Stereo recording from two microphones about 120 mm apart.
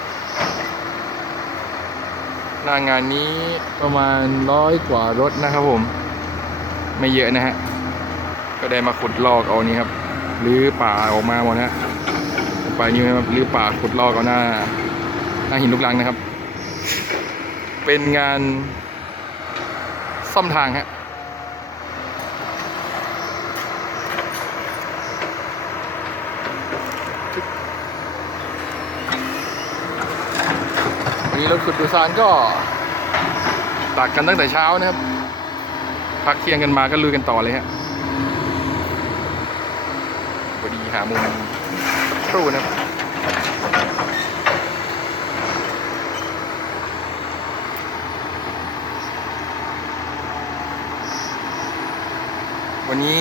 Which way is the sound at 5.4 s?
25° right (ahead or behind).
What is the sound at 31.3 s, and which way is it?
Speech, 35° right (ahead or behind).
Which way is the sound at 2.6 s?
20° right (ahead or behind).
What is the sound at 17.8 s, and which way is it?
Speech, 20° right (ahead or behind).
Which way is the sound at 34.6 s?
35° right (ahead or behind).